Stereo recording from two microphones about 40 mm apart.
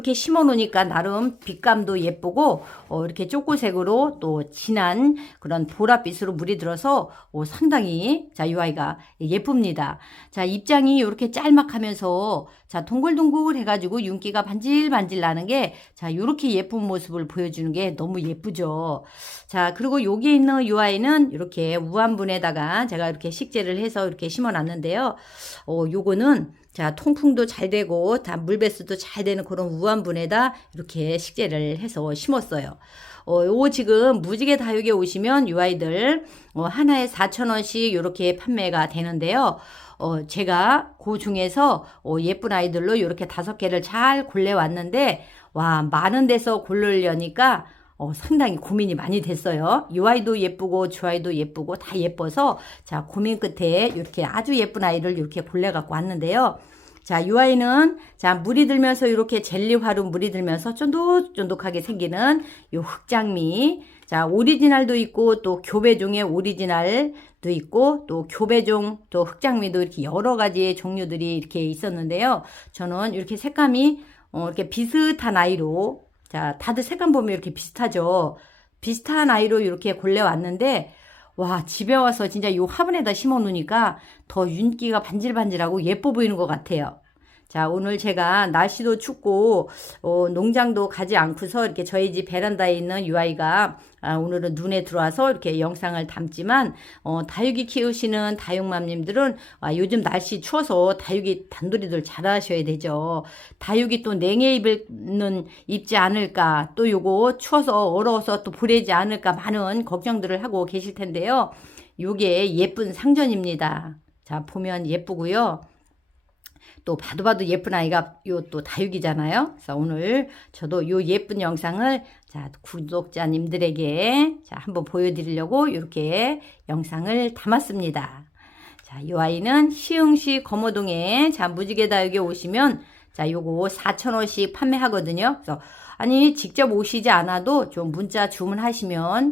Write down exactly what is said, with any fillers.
이렇게 심어 놓으니까 나름 빛감도 예쁘고 어, 이렇게 쪼꼬색으로 또 진한 그런 보랏빛으로 물이 들어서 어, 상당히 자, 이 아이가 예쁩니다. 자, 입장이 이렇게 짤막하면서 자, 동글동글 해가지고 윤기가 반질반질 나는 게 자, 이렇게 예쁜 모습을 보여주는 게 너무 예쁘죠. 자, 그리고 여기에 있는 이 아이는 이렇게 우한분에다가 제가 이렇게 식재를 해서 이렇게 심어 놨는데요. 어, 요거는 자, 통풍도 잘 되고 다 물배수도 잘 되는 그런 우한분에다 이렇게 식재를 해서 심었어요. 어, 요 지금 무지개 다육에 오시면 이 아이들 어, 하나에 사천 원씩 이렇게 판매가 되는데요. 어, 제가 그 중에서 어, 예쁜 아이들로 이렇게 다섯 개를 잘 골래 왔는데 와, 많은 데서 고르려니까 어, 상당히 고민이 많이 됐어요. 이 아이도 예쁘고 저 아이도 예쁘고 다 예뻐서 자, 고민 끝에 이렇게 아주 예쁜 아이를 이렇게 골래 갖고 왔는데요. 자, 이 아이는 자, 물이 들면서 이렇게 젤리화로 물이 들면서 쫀득쫀득하게 생기는 요 흑장미. 자, 오리지널도 있고 또 교배종의 오리지널도 있고 또 교배종 또 흑장미도 이렇게 여러 가지의 종류들이 이렇게 있었는데요. 저는 이렇게 색감이 어, 이렇게 비슷한 아이로 자, 다들 색감 보면 이렇게 비슷하죠. 비슷한 아이로 이렇게 골래 왔는데 와, 집에 와서 진짜 이 화분에다 심어 놓으니까 더 윤기가 반질반질하고 예뻐 보이는 것 같아요. 자, 오늘 제가 날씨도 춥고 어, 농장도 가지 않고서 이렇게 저희 집 베란다에 있는 이 아이가 아, 오늘은 눈에 들어와서 이렇게 영상을 담지만 어, 다육이 키우시는 다육맘님들은 아, 요즘 날씨 추워서 다육이 단돌이들 잘 하셔야 되죠. 다육이 또 냉해 입는 입지 않을까, 또 요거 추워서 얼어서 또 보내지 않을까 많은 걱정들을 하고 계실 텐데요. 요게 예쁜 상전입니다. 자, 보면 예쁘고요. 또 봐도 봐도 예쁜 아이가 요 또 다육이잖아요. 그래서 오늘 저도 요 예쁜 영상을 자, 구독자님들에게 자, 한번 보여드리려고 이렇게 영상을 담았습니다. 자, 요 아이는 시흥시 거모동에 자, 무지개 다육에 오시면 자, 요거 사천 원씩 판매하거든요. 그래서 아니 직접 오시지 않아도 좀 문자 주문하시면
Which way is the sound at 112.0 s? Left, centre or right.
Left.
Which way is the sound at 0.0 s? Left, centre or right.
Left.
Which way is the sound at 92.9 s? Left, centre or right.
Left.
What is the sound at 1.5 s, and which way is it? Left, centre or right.
Speech, left.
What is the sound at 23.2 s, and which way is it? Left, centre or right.
Speech, centre.